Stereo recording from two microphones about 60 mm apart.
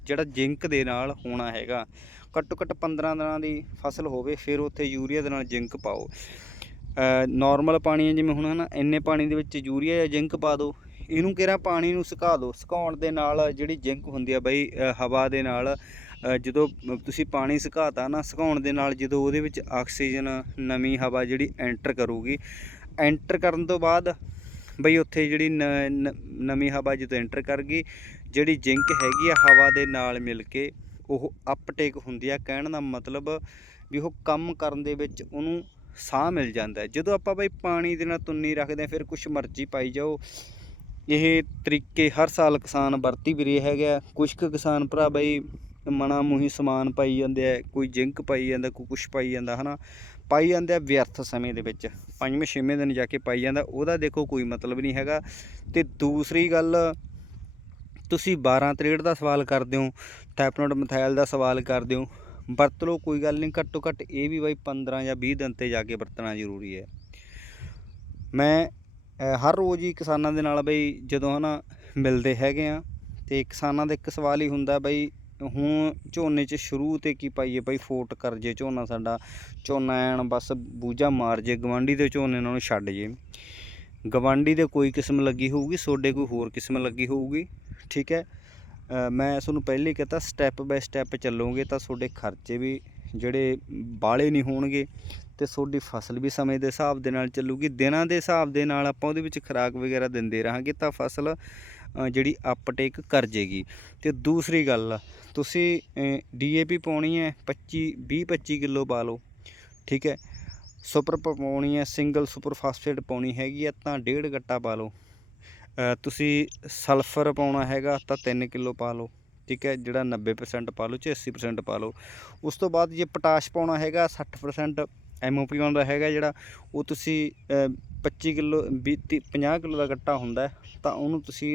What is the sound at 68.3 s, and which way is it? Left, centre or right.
Speech, right.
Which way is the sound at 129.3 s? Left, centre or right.
Right.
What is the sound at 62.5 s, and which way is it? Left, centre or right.
Speech, right.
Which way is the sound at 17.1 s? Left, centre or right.
Right.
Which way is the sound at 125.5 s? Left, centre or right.
Right.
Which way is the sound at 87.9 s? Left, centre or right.
Right.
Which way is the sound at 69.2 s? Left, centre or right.
Right.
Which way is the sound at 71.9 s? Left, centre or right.
Right.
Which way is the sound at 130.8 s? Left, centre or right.
Right.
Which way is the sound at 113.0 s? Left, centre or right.
Right.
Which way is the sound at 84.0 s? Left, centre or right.
Right.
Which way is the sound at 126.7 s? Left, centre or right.
Right.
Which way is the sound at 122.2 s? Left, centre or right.
Right.